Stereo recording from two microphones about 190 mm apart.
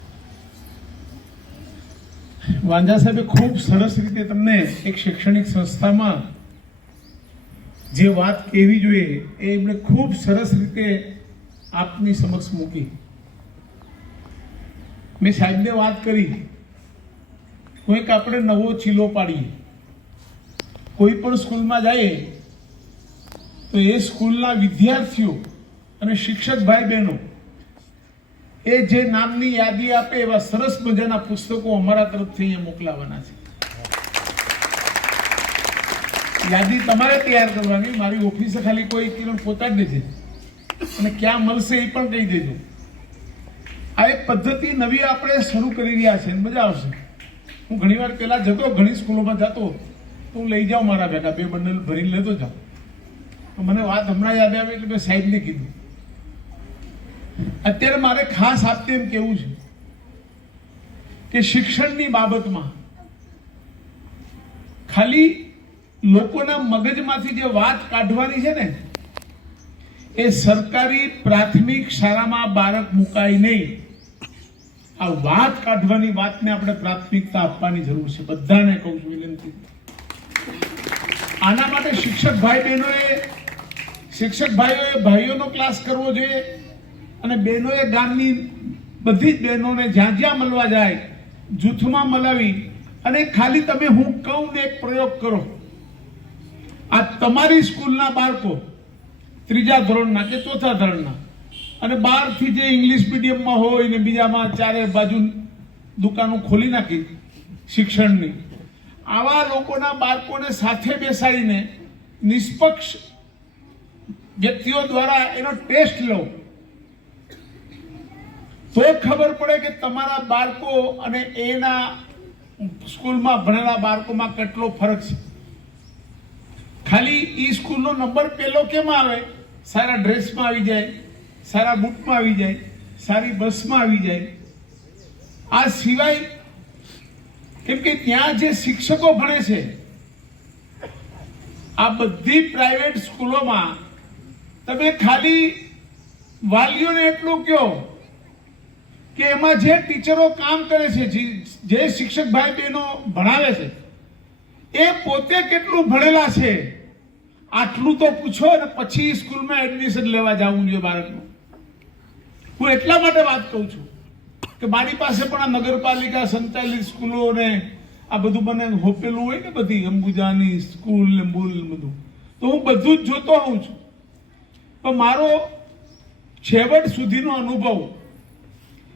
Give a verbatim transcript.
વાંઝા સાહેબે ખૂબ સરસ રીતે તમને એક શૈક્ષણિક સંસ્થામાં જે વાત કહેવી જોઈએ એ એમણે ખૂબ સરસ રીતે આપની સમક્ષ મૂકી. મેં સાહેબને વાત કરી, કોઈક આપણે નવો ચીલો પાડીએ. કોઈ પણ સ્કૂલમાં જઈએ તો એ સ્કૂલના વિદ્યાર્થીઓ અને શિક્ષક ભાઈ બહેનો એ જે નામની યાદી આપે એવા સરસ મજાના પુસ્તકો અમારા તરફથી અહીંયા મોકલાવાના છે. યાદી તમારે તૈયાર કરવાની, મારી ઓફિસે ખાલી કોઈ કિરણ પહોંચાડી દેજે અને ક્યાં મળશે એ પણ કહી દેજો. આ એક પદ્ધતિ નવી આપણે શરૂ કરી રહ્યા છે, મજા આવશે. હું ઘણી વાર પહેલા જતો, ઘણી સ્કૂલોમાં જતો તો હું લઈ જાઉં મારા બેટા, બે બંડલ ભરીને લેતો જાઉં. તો મને વાત હમણાં યાદ આવે એટલે મેં સાહેબને કીધું. અત્યારે મારે ખાસ આપતે એમ કેવું છે કે શિક્ષણની બાબતમાં ખાલી લોકોના મગજમાંથી જે વાત કાઢવાની છે ને, એ સરકારી પ્રાથમિક શાળામાં બાળક મુકાય નહીં. આ વાત કાઢવાની વાતને આપણે પ્રાથમિકતા આપવાની જરૂર છે. બધાને કહું છું, વિનંતી. આના માટે શિક્ષક ભાઈ બહેનોએ શિક્ષક ભાઈઓએ ભાઈઓનો ક્લાસ કરવો જોઈએ અને બહેનોએ ગામની બધી જ બહેનોને જ્યાં જ્યાં મળવા જાય જૂથમાં મલાવી અને ખાલી તમે હું કહું ને એક પ્રયોગ કરો. આ તમારી સ્કૂલના બાળકો ત્રીજા ધોરણના કે ચોથા ધોરણના અને બહારથી જે ઇંગ્લિશ મીડિયમમાં હોય ને બીજામાં ચારે બાજુ દુકાનો ખોલી નાખી શિક્ષણની, આવા લોકોના બાળકોને સાથે બેસાડીને નિષ્પક્ષ વ્યક્તિઓ દ્વારા એનો ટેસ્ટ લો તો ખબર પડે કે તમારા બાળકો અને એના સ્કૂલમાં ભણેલા બાળકોમાં કેટલો ફરક છે. ખાલી ઈ સ્કૂલનો નંબર પહેલો કેમ આવે? સારા ડ્રેસમાં આવી જાય, સારા બુટમાં આવી જાય, સારી બસમાં આવી જાય. આ સિવાય કેમ કે ત્યાં જે શિક્ષકો ભણે છે, આ બધી પ્રાઇવેટ સ્કૂલોમાં તમે ખાલી વાલીઓને એટલું કહો કે એમાં જે ટીચરો કામ કરે છે, જે શિક્ષક ભાઈ બહેનો ભણાવે છે, એ પોતે કેટલું ભણેલા છે આટલું તો પૂછો અને પછી સ્કૂલમાં એડમિશન લેવા જવું જોઈએ બાળકનું. હું એટલા માટે વાત કહું છું કે મારી પાસે પણ આ નગરપાલિકા સંચાલિત સ્કૂલો ને આ બધું મને હોપેલું હોય ને, બધી અંબુજાની સ્કૂલ ને મૂલ બધું, તો હું બધું જ જોતો હોઉં છું. તો મારો છેવટ સુધીનો અનુભવ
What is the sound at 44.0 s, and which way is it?
A man's voice, 25° right (ahead or behind).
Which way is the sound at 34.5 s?
45° right (ahead or behind).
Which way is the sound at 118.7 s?
30° right (ahead or behind).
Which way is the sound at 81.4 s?
30° right (ahead or behind).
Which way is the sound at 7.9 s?
45° right (ahead or behind).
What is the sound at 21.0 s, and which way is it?
A man's voice, 30° right (ahead or behind).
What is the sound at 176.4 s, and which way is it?
A man's voice, 30° right (ahead or behind).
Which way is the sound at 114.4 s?
30° right (ahead or behind).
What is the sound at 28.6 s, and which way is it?
A man's voice, 30° right (ahead or behind).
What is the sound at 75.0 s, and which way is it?
A man's voice, 35° right (ahead or behind).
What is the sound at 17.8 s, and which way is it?
A man's voice, 45° right (ahead or behind).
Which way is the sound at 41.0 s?
25° right (ahead or behind).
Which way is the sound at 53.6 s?
30° right (ahead or behind).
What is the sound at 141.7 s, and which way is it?
A man's voice, 30° right (ahead or behind).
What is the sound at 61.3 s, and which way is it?
A man's voice, 30° right (ahead or behind).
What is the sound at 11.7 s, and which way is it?
A man's voice, 50° right (ahead or behind).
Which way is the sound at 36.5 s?
30° right (ahead or behind).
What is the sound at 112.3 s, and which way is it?
A man's voice, 30° right (ahead or behind).